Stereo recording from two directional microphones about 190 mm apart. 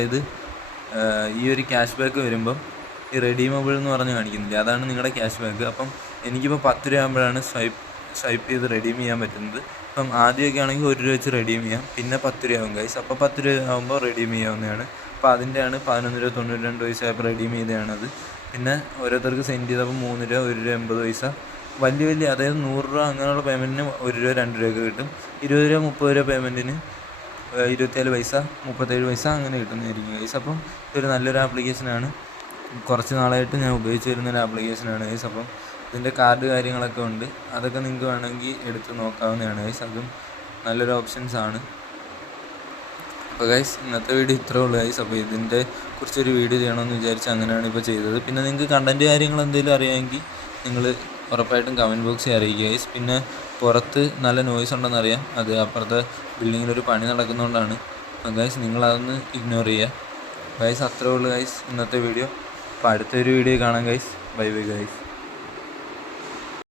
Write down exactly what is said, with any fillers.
ഇത് ഈ ഒരു ക്യാഷ് ബാക്ക് വരുമ്പം ഈ റെഡീമബിൾ എന്ന് പറഞ്ഞ് കാണിക്കുന്നില്ല, അതാണ് നിങ്ങളുടെ ക്യാഷ് ബാക്ക്. അപ്പം എനിക്കിപ്പോൾ പത്ത് രൂപ ആകുമ്പോഴാണ് സ്വൈപ്പ് സ്വൈപ്പ് ചെയ്ത് റെഡീം ചെയ്യാൻ പറ്റുന്നത്. അപ്പം ആദ്യമൊക്കെ ആണെങ്കിൽ ഒരു രൂപ വെച്ച് റെഡീം ചെയ്യാം, പിന്നെ പത്ത് രൂപ ആകും ഗൈസ്. അപ്പോൾ പത്ത് രൂപ ആകുമ്പോൾ റെഡീം ചെയ്യാവുന്നതാണ്. അപ്പോൾ അതിൻ്റെയാണ് പതിനൊന്ന് രൂപ തൊണ്ണൂറ്റി രണ്ട് പൈസ ആയപ്പോൾ റെഡീം ചെയ്തതാണത്. പിന്നെ ഓരോരുത്തർക്ക് സെൻഡ് ചെയ്തപ്പോൾ മൂന്ന് രൂപ, ഒരു രൂപ എൺപത് പൈസ, വലിയ വലിയ അതായത് നൂറ് രൂപ അങ്ങനെയുള്ള പേയ്മെൻറ്റിന് ഒരു രൂപ രണ്ട് രൂപയൊക്കെ കിട്ടും. ഇരുപത് രൂപ മുപ്പത് രൂപ പേയ്മെൻറ്റിന് ഇരുപത്തേഴ് പൈസ മുപ്പത്തേഴ് പൈസ അങ്ങനെ കിട്ടുന്നതായിരിക്കും ഗൈസ്. അപ്പം ഇതൊരു നല്ലൊരു ആപ്ലിക്കേഷനാണ്, കുറച്ച് നാളായിട്ട് ഞാൻ ഉപയോഗിച്ച് വരുന്നൊരു ആപ്ലിക്കേഷനാണ് ഗൈസ്. അപ്പം ഇതിൻ്റെ കാർഡ് കാര്യങ്ങളൊക്കെ ഉണ്ട്, അതൊക്കെ നിങ്ങൾക്ക് വേണമെങ്കിൽ എടുത്ത് നോക്കാവുന്നതാണ് ഗൈസ്. അതും നല്ലൊരു ഓപ്ഷൻസാണ്. അപ്പോൾ ഗൈസ് ഇന്നത്തെ വീഡിയോ ഇത്രേ ഉള്ളൂ ഗൈസ്. അപ്പോൾ ഇതിൻ്റെ കുറിച്ചൊരു വീഡിയോ ചെയ്യണമെന്ന് വിചാരിച്ച് അങ്ങനെയാണ് ഇപ്പോൾ ചെയ്തത്. പിന്നെ നിങ്ങൾക്ക് കണ്ടൻറ്റ് കാര്യങ്ങൾ എന്തെങ്കിലും അറിയാമെങ്കിൽ നിങ്ങൾ ഉറപ്പായിട്ടും കമൻറ്റ് ബോക്സിൽ അറിയിക്കുക ഗൈസ്. പിന്നെ പുറത്ത് നല്ല നോയ്സ് ഉണ്ടെന്നറിയാം, അത് അപ്പുറത്തെ ബിൽഡിങ്ങിലൊരു പണി നടക്കുന്നതുകൊണ്ടാണ്. അപ്പോൾ ഗൈസ് നിങ്ങളതൊന്ന് ഇഗ്നോർ ചെയ്യുക ഗൈസ്. അത്രേ ഉള്ളൂ ഗൈസ് ഇന്നത്തെ വീഡിയോ. അപ്പോൾ അടുത്തൊരു വീഡിയോ കാണാം ഗൈസ്. Bye bye guys.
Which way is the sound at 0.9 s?
15° left (ahead or behind).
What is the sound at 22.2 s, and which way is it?
Speech, 10° left (ahead or behind).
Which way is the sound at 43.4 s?
15° left (ahead or behind).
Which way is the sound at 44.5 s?
15° left (ahead or behind).